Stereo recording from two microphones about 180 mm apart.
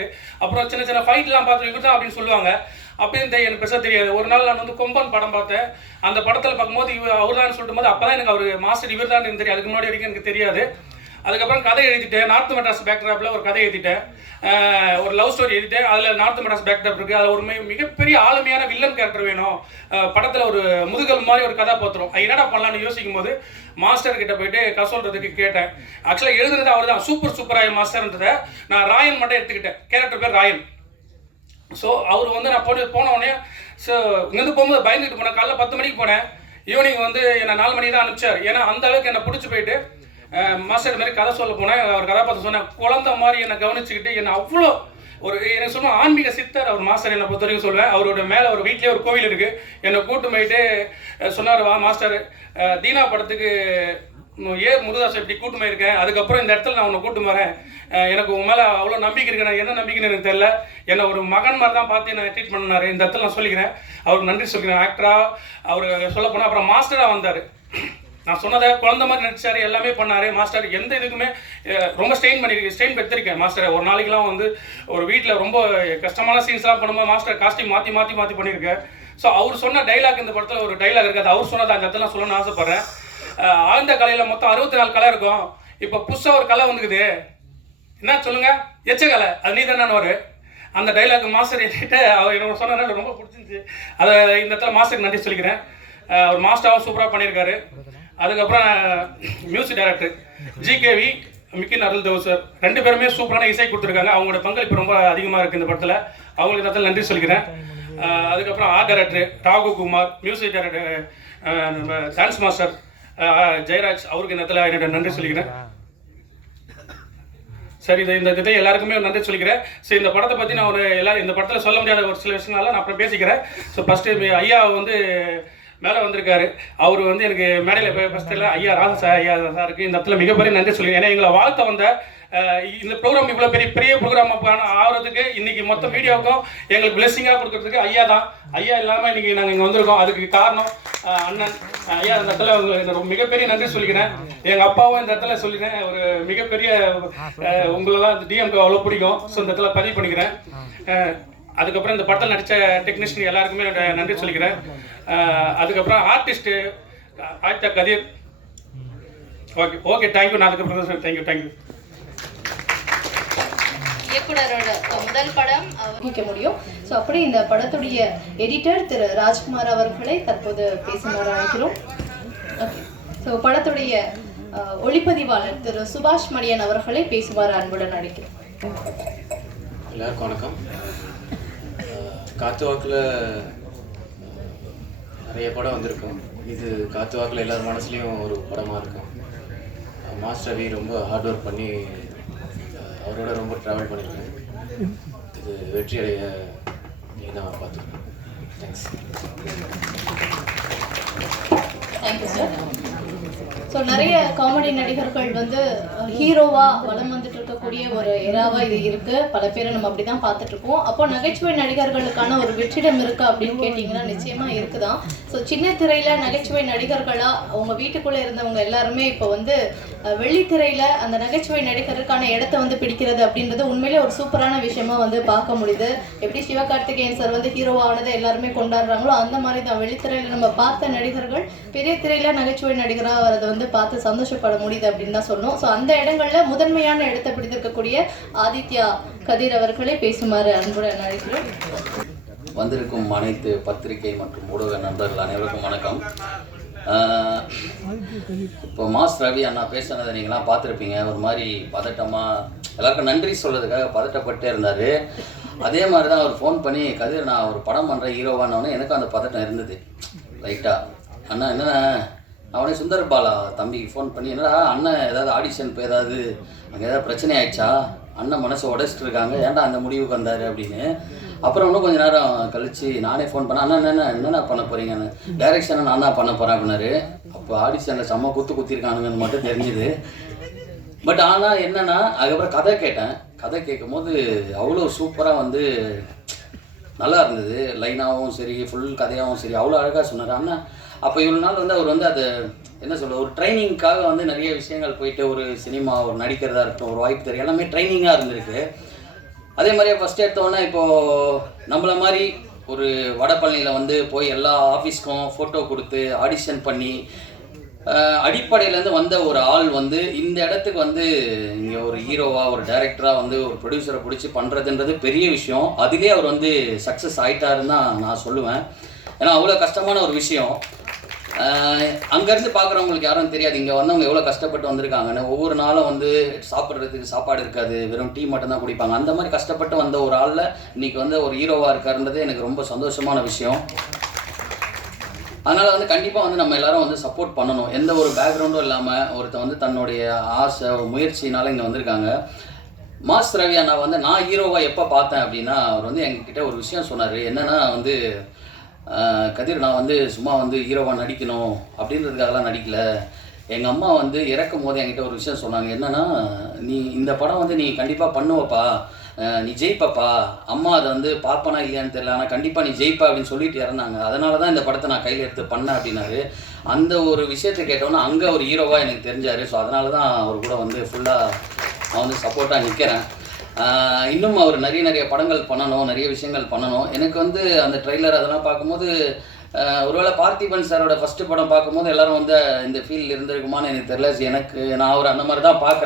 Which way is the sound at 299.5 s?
30° right (ahead or behind).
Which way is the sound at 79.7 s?
60° left (ahead or behind).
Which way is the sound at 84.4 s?
50° left (ahead or behind).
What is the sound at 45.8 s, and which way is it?
A man's voice, 55° left (ahead or behind).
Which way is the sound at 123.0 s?
55° left (ahead or behind).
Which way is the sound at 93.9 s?
55° left (ahead or behind).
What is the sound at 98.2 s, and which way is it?
Speech, 55° left (ahead or behind).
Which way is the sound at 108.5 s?
55° left (ahead or behind).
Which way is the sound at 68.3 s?
55° left (ahead or behind).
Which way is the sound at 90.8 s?
55° left (ahead or behind).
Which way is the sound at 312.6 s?
30° right (ahead or behind).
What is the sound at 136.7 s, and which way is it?
A man's voice, 55° left (ahead or behind).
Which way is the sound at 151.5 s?
60° left (ahead or behind).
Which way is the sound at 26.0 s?
55° left (ahead or behind).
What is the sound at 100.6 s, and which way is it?
Speech, 55° left (ahead or behind).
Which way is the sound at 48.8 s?
55° left (ahead or behind).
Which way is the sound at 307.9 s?
30° right (ahead or behind).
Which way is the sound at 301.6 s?
30° right (ahead or behind).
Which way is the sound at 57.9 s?
60° left (ahead or behind).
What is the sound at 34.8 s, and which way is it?
A man's voice, 60° left (ahead or behind).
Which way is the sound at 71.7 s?
55° left (ahead or behind).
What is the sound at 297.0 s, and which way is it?
A man's voice, 30° right (ahead or behind).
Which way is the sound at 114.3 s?
55° left (ahead or behind).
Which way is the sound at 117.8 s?
60° left (ahead or behind).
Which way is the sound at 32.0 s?
55° left (ahead or behind).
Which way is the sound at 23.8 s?
60° left (ahead or behind).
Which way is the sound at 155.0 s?
60° left (ahead or behind).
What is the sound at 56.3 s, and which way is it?
A man's voice, 55° left (ahead or behind).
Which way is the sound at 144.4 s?
45° left (ahead or behind).